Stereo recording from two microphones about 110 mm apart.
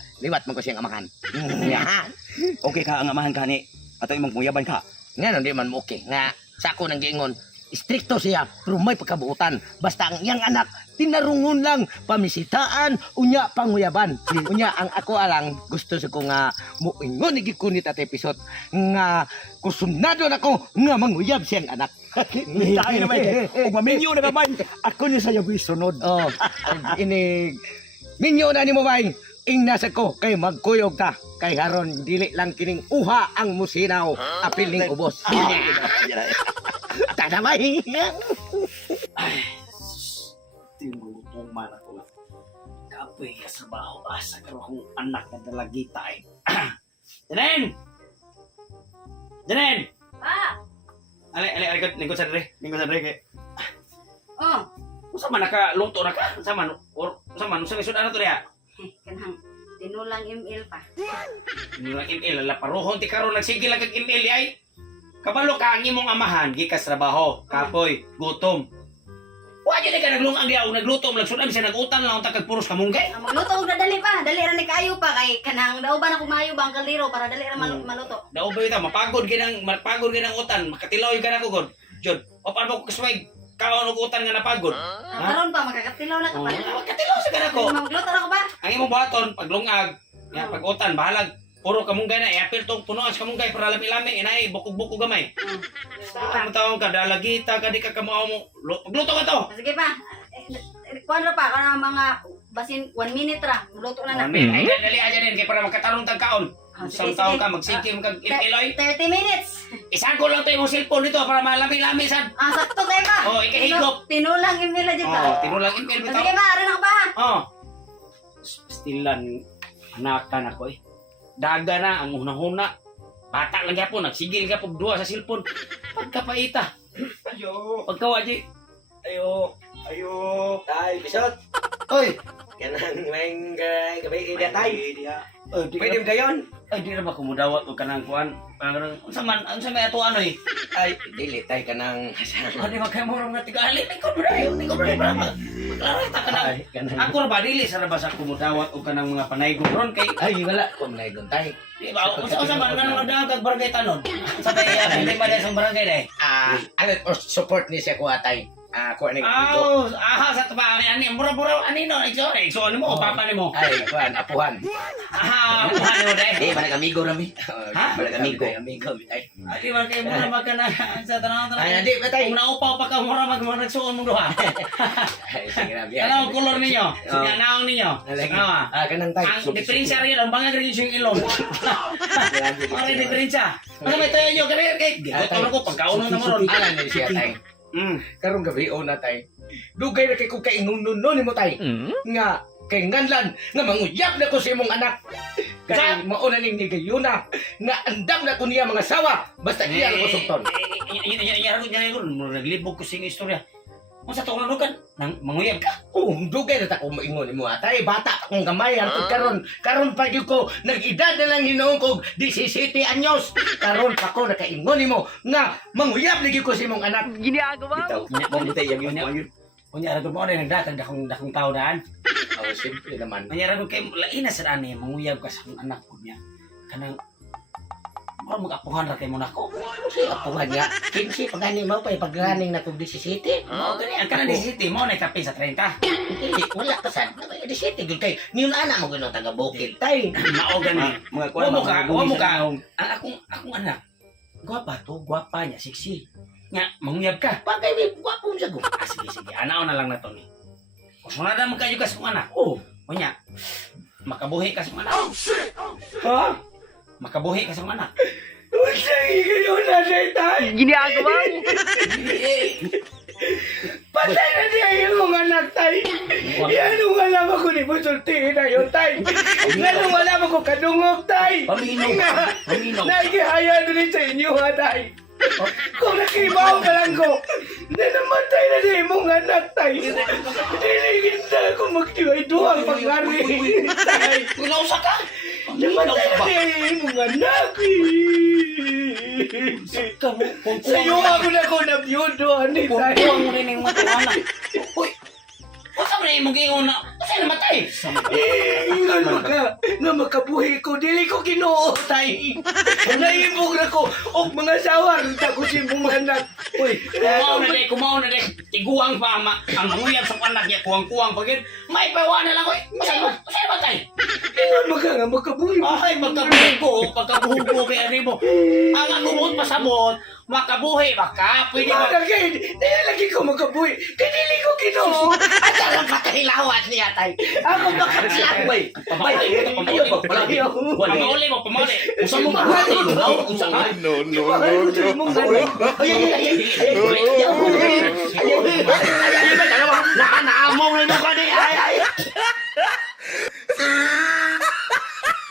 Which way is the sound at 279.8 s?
Centre (ahead or behind).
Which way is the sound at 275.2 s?
Centre (ahead or behind).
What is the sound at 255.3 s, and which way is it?
Speech, centre (ahead or behind).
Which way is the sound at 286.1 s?
Centre (ahead or behind).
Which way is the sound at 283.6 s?
Centre (ahead or behind).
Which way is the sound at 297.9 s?
Centre (ahead or behind).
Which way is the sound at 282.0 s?
40° left (ahead or behind).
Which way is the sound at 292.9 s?
Centre (ahead or behind).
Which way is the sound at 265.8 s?
Centre (ahead or behind).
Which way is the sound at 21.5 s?
55° left (ahead or behind).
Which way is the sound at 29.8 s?
Centre (ahead or behind).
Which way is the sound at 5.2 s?
Centre (ahead or behind).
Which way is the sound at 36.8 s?
Centre (ahead or behind).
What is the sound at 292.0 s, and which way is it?
A man's voice, 50° left (ahead or behind).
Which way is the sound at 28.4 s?
40° left (ahead or behind).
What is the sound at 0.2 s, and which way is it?
Speech, 5° right (ahead or behind).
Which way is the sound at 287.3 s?
Centre (ahead or behind).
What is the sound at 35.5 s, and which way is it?
Speech, 50° left (ahead or behind).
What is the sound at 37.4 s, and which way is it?
Speech, 45° left (ahead or behind).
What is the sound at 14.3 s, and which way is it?
Speech, 5° right (ahead or behind).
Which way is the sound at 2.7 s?
55° left (ahead or behind).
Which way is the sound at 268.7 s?
Centre (ahead or behind).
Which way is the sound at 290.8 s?
Centre (ahead or behind).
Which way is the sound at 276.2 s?
Centre (ahead or behind).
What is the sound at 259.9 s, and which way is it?
Speech, 5° right (ahead or behind).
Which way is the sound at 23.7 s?
55° left (ahead or behind).